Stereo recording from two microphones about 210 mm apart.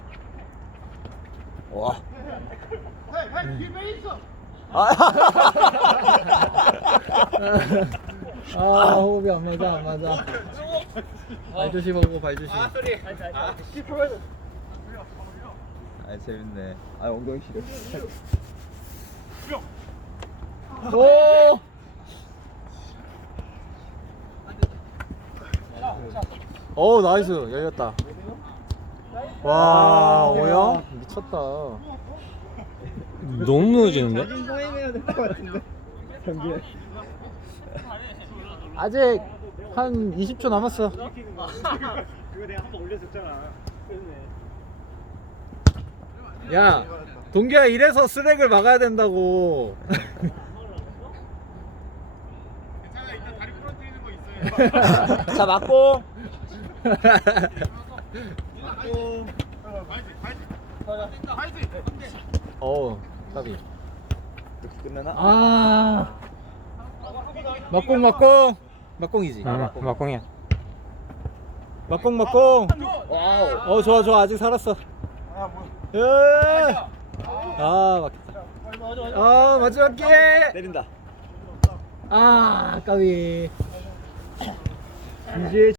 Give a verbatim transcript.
와. 아, 호흡이 안 맞아, 안 맞아. 발 조심하고, 발 조심. 아, 소리. 아, 아, 재밌네. 아, 엉덩이 시려. 오! 오, 나이스. 열렸다. 와, 오야? 미쳤다. 너무 무너지는데? 서행해야 될 것 같은데. 아직 한 이십 초 남았어. 그거 내가 한번 올려줬잖아. 야, 동기야, 이래서 쓰렉을 막아야 된다고. 괜찮아, 이따 다리 부러뜨리는 거 있어요. 자, 맞고. 맞고. 어, 답이. 이렇게 끝나나? 아. 막공, 막공. 막공이지. 아, 막공. 막공이야. 막공, 막공. 와우. 어, 좋아, 좋아. 아직 살았어. 아, 뭐. 예. 아, 막혔다. 아, 마지막 기회. 내린다. 아, 까비. 이제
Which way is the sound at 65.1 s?
55° right (ahead or behind).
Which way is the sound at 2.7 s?
35° left (ahead or behind).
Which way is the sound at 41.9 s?
40° left (ahead or behind).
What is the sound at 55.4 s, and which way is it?
Speech, 20° left (ahead or behind).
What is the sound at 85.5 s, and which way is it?
Speech, 45° right (ahead or behind).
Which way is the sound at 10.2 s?
55° left (ahead or behind).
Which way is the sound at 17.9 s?
40° left (ahead or behind).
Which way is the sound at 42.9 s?
50° left (ahead or behind).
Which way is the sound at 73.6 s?
30° right (ahead or behind).